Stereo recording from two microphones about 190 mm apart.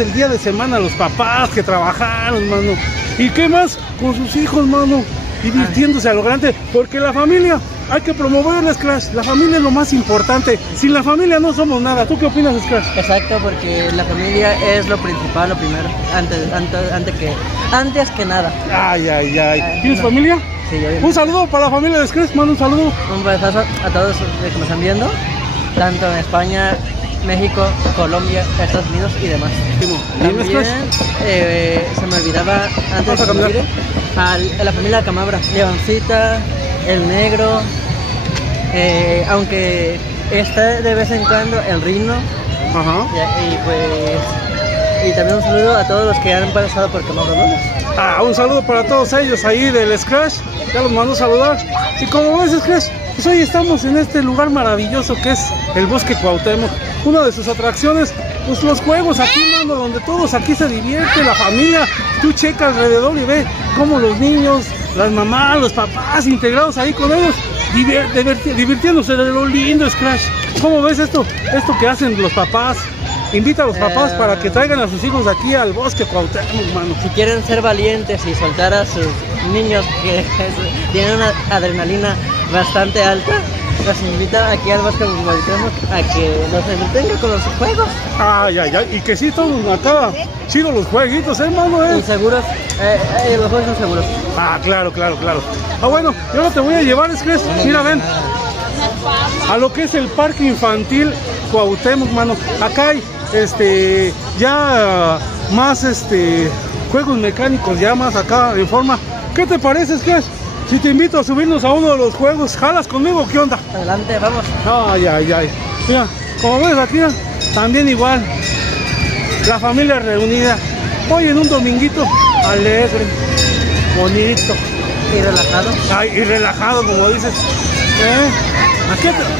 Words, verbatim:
El día de semana los papás que trabajaron, mano. ¿Y qué más? Con sus hijos, mano. Divirtiéndose a lo grande. Porque la familia, hay que promoverla, Scratch. La familia es lo más importante. Sin la familia no somos nada. ¿Tú qué opinas, Scratch? Exacto, porque la familia es lo principal, lo primero. Antes, antes, antes, que, antes que nada. Ay, ay, ay. ay ¿Tienes no. familia? Sí, yo un saludo para la familia de Scratch, mano. Un saludo. Un besazo a todos los que me están viendo. Tanto en España, México, Colombia, Estados Unidos y demás. También eh, se me olvidaba antes de que me a la familia Camabra, Leoncita, el Negro, eh, aunque está de vez en cuando el Rino. Ajá. Y, y pues y también un saludo a todos los que han pasado por Camabra Brothers. Ah, un saludo para todos ellos ahí del Scratch. Ya los mando a saludar. Y como ves, Scratch, pues hoy estamos en este lugar maravilloso que es el Bosque Cuauhtémoc. Una de sus atracciones, pues los juegos aquí, mano, donde todos aquí se divierten, la familia. Tú checa alrededor y ve cómo los niños, las mamás, los papás integrados ahí con ellos, divir divir divirtiéndose de lo lindo, Scratch. ¿Cómo ves esto? Esto que hacen los papás. Invita a los papás uh, para que traigan a sus hijos aquí al Bosque Cuauhtémoc, mano. Si quieren ser valientes y soltar a sus niños que tienen una adrenalina bastante alta, los invita aquí al Bosque Cuauhtémoc a que los entretenga con los juegos. Ay, ay, ay, y que sí son acá chidos los jueguitos, ¿eh, mano? ¿Eh? Seguros, eh, eh, los juegos son seguros. Ah, claro, claro, claro. Ah, bueno, yo no te voy a llevar, Scratch. Mira, ven, a lo que es el Parque Infantil Cuauhtémoc, mano. Acá hay este ya más este juegos mecánicos, ya más acá en forma. ¿Qué te parece, Scratch? Si te invito a subirnos a uno de los juegos, ¿jalas conmigo? ¿Qué onda? Adelante, vamos. Ay, ay, ay. Mira, como ves aquí, también igual. La familia reunida. Hoy en un dominguito alegre, bonito. Y relajado. Ay, y relajado, como dices. ¿Eh? ¿A qué te...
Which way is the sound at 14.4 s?
10° right (ahead or behind).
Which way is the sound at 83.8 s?
15° right (ahead or behind).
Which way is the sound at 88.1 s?
20° left (ahead or behind).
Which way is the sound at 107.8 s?
15° left (ahead or behind).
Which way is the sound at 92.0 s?
15° right (ahead or behind).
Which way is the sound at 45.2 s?
15° right (ahead or behind).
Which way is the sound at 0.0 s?
15° left (ahead or behind).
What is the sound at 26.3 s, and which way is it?
Speech, 5° right (ahead or behind).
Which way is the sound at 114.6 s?
20° left (ahead or behind).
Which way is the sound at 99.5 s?
10° left (ahead or behind).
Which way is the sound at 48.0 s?
15° left (ahead or behind).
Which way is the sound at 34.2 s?
10° right (ahead or behind).